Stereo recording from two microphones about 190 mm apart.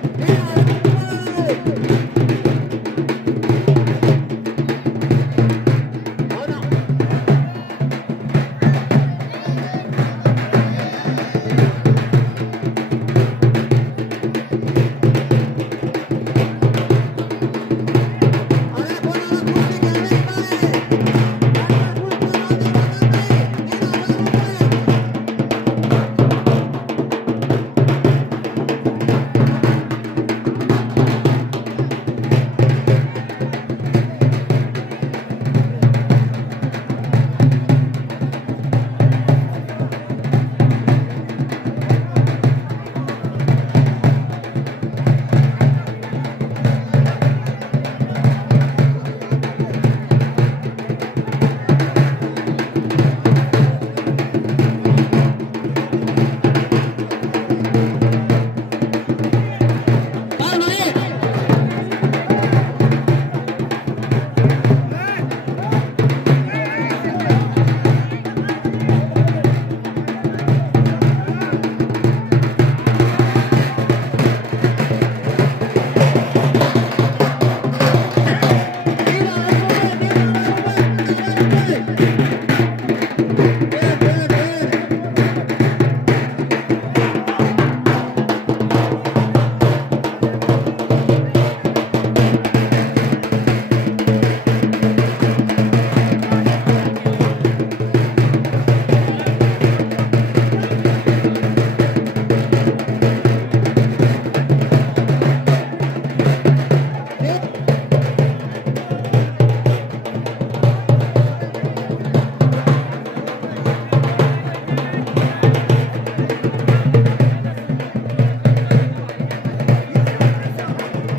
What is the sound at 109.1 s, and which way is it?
Music, 35° right (ahead or behind).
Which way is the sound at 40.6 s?
65° right (ahead or behind).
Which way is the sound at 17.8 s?
55° right (ahead or behind).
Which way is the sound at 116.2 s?
55° right (ahead or behind).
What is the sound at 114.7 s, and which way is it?
Drum, 35° right (ahead or behind).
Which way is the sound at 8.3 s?
65° right (ahead or behind).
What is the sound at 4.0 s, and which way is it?
Music, 60° right (ahead or behind).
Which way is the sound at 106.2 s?
55° right (ahead or behind).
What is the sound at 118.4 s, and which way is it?
Music, 60° right (ahead or behind).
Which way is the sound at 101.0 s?
55° right (ahead or behind).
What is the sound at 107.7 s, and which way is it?
Music, 50° right (ahead or behind).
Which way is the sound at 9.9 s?
65° right (ahead or behind).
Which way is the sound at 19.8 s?
55° right (ahead or behind).